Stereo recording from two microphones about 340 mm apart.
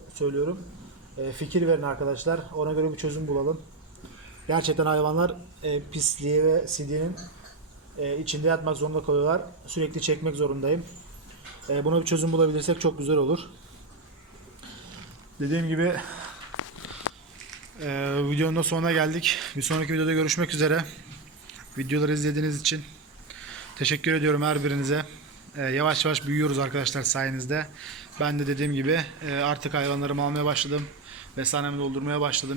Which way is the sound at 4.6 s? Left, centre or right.
Centre.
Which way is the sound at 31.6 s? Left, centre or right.
Right.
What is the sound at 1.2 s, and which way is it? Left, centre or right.
Speech, right.